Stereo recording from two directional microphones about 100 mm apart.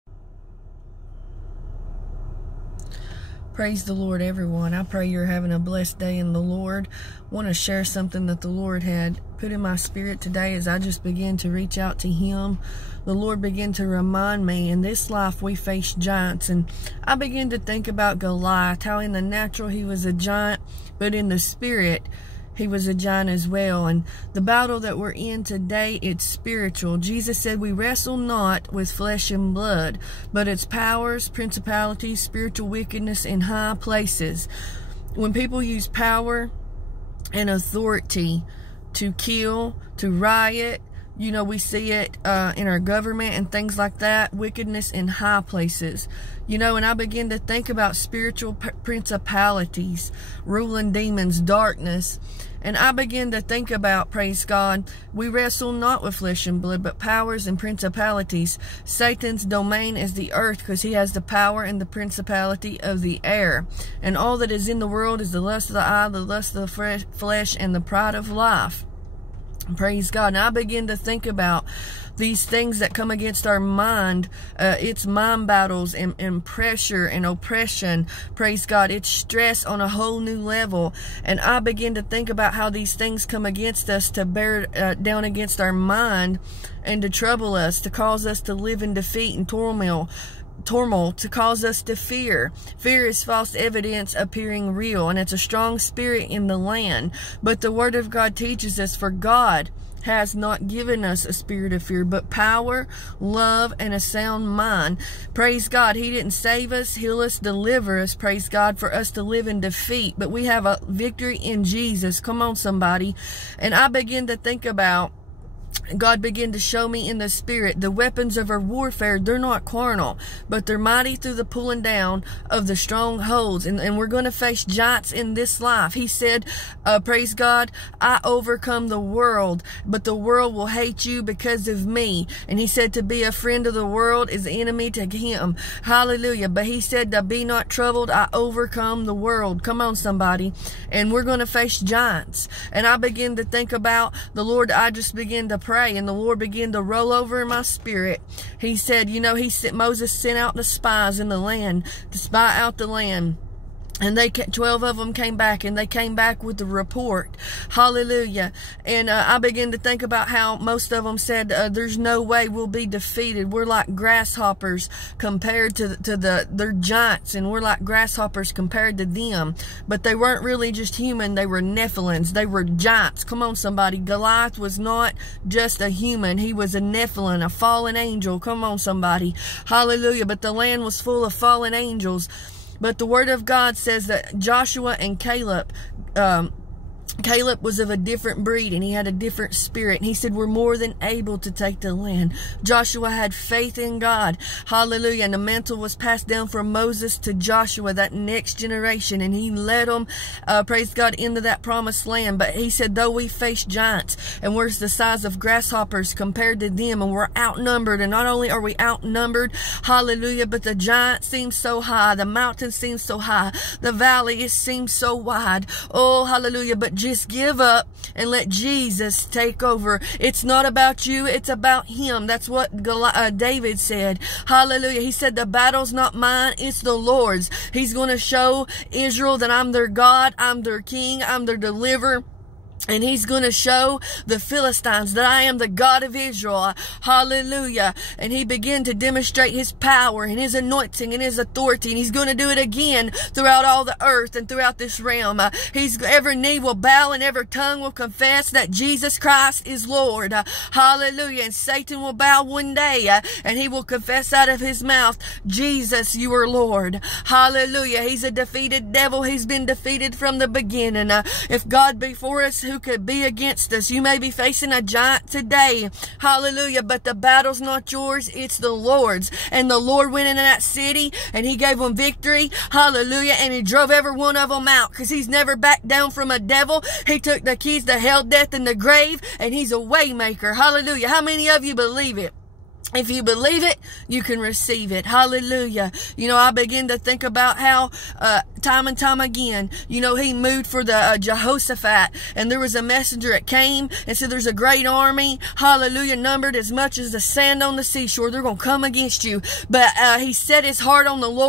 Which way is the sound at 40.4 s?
15° left (ahead or behind).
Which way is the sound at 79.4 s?
20° left (ahead or behind).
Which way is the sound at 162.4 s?
30° left (ahead or behind).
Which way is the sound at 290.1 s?
30° left (ahead or behind).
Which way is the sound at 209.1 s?
20° left (ahead or behind).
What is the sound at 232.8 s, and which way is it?
Speech, 25° left (ahead or behind).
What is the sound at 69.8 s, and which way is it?
Speech, 20° left (ahead or behind).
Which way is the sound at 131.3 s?
20° left (ahead or behind).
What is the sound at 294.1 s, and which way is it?
Speech, 25° left (ahead or behind).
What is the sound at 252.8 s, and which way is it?
Speech, 25° left (ahead or behind).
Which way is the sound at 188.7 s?
40° left (ahead or behind).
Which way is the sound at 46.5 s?
20° left (ahead or behind).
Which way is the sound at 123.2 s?
20° left (ahead or behind).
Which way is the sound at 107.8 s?
15° left (ahead or behind).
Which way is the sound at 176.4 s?
25° left (ahead or behind).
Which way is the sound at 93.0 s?
20° left (ahead or behind).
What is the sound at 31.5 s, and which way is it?
Speech, 20° left (ahead or behind).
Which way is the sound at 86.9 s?
25° left (ahead or behind).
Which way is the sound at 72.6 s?
20° left (ahead or behind).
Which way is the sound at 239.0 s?
30° left (ahead or behind).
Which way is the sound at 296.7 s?
25° left (ahead or behind).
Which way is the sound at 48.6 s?
20° left (ahead or behind).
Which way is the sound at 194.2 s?
25° left (ahead or behind).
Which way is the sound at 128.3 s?
20° left (ahead or behind).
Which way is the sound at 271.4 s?
25° left (ahead or behind).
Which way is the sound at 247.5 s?
30° left (ahead or behind).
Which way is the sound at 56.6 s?
15° left (ahead or behind).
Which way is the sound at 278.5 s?
25° left (ahead or behind).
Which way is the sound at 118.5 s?
20° left (ahead or behind).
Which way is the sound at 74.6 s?
25° left (ahead or behind).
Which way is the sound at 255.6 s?
20° left (ahead or behind).